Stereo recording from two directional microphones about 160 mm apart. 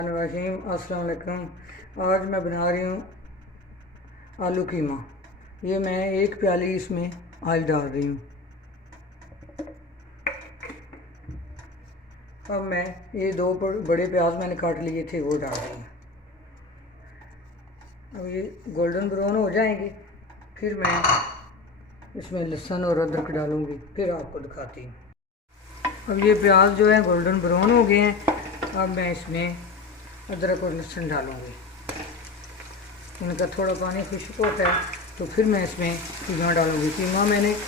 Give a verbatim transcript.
रहीम अस्सलाम वालेकुम। आज मैं बना रही हूँ आलू कीमा। ये मैं एक प्याली इसमें ऑयल डाल रही हूँ। अब मैं ये दो बड़े प्याज मैंने काट लिए थे वो डाल रही हूँ। अब ये गोल्डन ब्राउन हो जाएंगे, फिर मैं इसमें लहसुन और अदरक डालूँगी, फिर आपको दिखाती हूँ। अब ये प्याज जो है गोल्डन ब्राउन हो गए हैं। अब मैं इसमें अदरक और लहसुन डालूँगी। इनका थोड़ा पानी खुश्क होता है तो फिर मैं इसमें कीमा डालूँगी। कीमा मैंने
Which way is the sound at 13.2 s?
50° left (ahead or behind).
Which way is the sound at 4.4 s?
50° left (ahead or behind).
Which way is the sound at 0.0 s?
60° left (ahead or behind).